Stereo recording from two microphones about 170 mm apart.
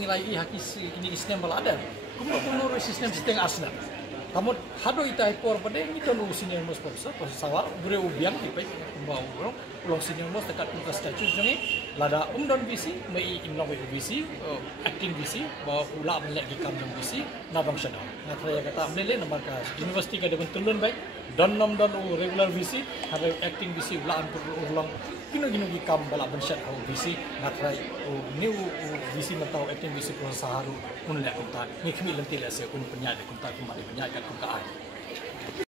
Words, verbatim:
Nilai hakis kini sistem balada, kumur kumur sistem sistem asna. Kamu hado ita ekor pada ini kalau sini yang mesti besar, proses awal beri ubiang tipe kembang burung, pulau sini yang mesti dekat tugas statue ni, lada umdan visi, mai imlong visi, acting visi, bawa pula melek di kamera visi, nabang sedang. Nah saya kata melek nama kas universiti kada bentulun baik, dan nam dan regular visi, ada acting visi ulang ulang, gino gino di kam balak benset au visi, nah saya new visi mentau acting visi proses haru, pun lek kunta, ni kami lentil ase pun penyat kunta kemari penyat kat kuntaan.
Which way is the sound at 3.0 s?
25° left (ahead or behind).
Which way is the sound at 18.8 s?
35° left (ahead or behind).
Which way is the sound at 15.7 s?
35° left (ahead or behind).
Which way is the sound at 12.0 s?
30° left (ahead or behind).